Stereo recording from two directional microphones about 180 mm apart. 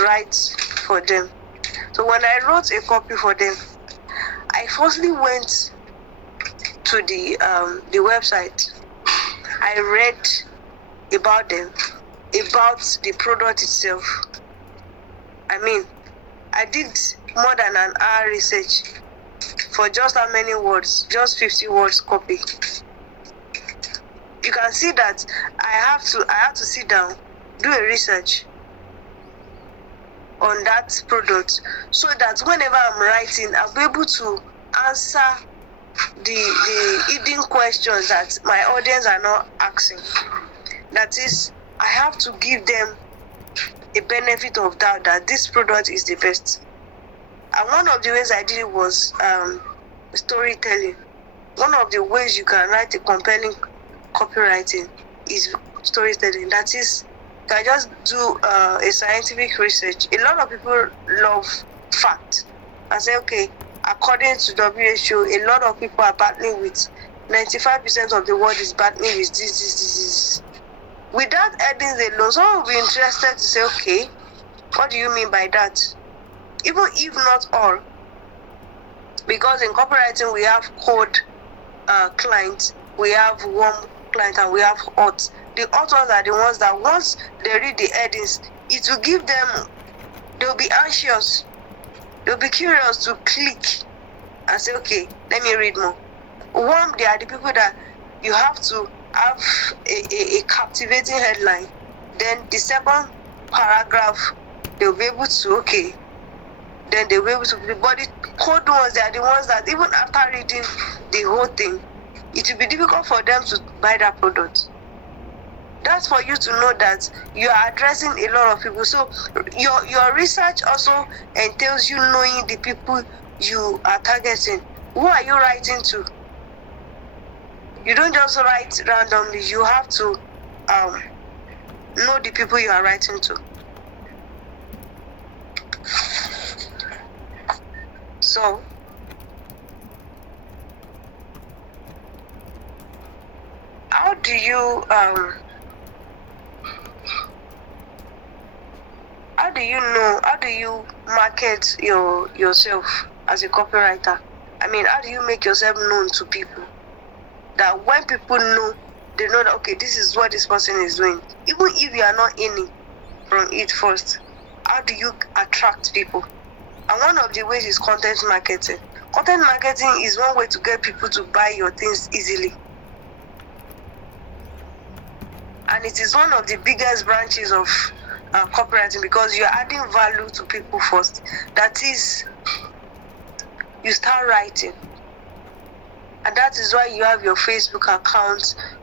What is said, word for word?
write for them. So when I wrote a copy for them, I firstly went to the um, the website. I read about them, about the product itself. I mean, I did more than an hour research for just how many words? Just fifty words copy. You can see that I have to I have to sit down, do a research on that product, so that whenever I'm writing, I'll be able to answer the the hidden questions that my audience are not asking. That is, I have to give them a benefit of doubt that this product is the best. And one of the ways I did it was um, storytelling. One of the ways you can write a compelling copywriting is storytelling. That is, you can just do uh, a scientific research. A lot of people love fact and say, okay, according to W H O, a lot of people are battling with ninety-five percent of the world is battling with this, this, this, this. Without headings alone, someone will be interested to say, okay, what do you mean by that? Even if not all, because in copywriting we have cold uh, clients, we have warm clients, and we have hot. The hot ones are the ones that once they read the headings, it will give them, they'll be anxious, they'll be curious to click and say, okay, let me read more. Warm, they are the people that you have to have a, a, a captivating headline. Then the second paragraph, they'll be able to, okay, then they'll be able to, but the cold ones, they are the ones that even after reading the whole thing, it will be difficult for them to buy that product. That's for you to know that you are addressing a lot of people. So your your research also entails you knowing the people you are targeting. Who are you writing to? You don't just write randomly. You have to um, know the people you are writing to. So, how do you um, how do you know? How do you market your yourself as a copywriter? I mean, how do you make yourself known to people? That when people know, they know that, okay, this is what this person is doing. Even if you are not in it from it first, how do you attract people? And one of the ways is content marketing. Content marketing is one way to get people to buy your things easily. And it is one of the biggest branches of uh, copywriting, because you're adding value to people first. That is, you start writing. And that is why you have your Facebook account,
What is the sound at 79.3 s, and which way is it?
A woman's voice, 60° right (ahead or behind).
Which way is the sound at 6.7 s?
60° right (ahead or behind).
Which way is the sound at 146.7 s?
55° right (ahead or behind).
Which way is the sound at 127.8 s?
55° right (ahead or behind).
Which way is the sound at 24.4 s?
60° right (ahead or behind).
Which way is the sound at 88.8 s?
55° right (ahead or behind).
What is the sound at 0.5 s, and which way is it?
Typing, 60° right (ahead or behind).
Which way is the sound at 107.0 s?
55° right (ahead or behind).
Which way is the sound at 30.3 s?
60° right (ahead or behind).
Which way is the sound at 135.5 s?
55° right (ahead or behind).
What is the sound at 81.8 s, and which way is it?
A woman's voice, 55° right (ahead or behind).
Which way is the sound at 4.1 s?
65° right (ahead or behind).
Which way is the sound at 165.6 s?
55° right (ahead or behind).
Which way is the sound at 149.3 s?
55° right (ahead or behind).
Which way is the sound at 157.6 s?
60° right (ahead or behind).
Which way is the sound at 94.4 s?
55° right (ahead or behind).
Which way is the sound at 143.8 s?
55° right (ahead or behind).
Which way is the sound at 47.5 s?
55° right (ahead or behind).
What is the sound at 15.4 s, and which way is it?
Speech, 65° right (ahead or behind).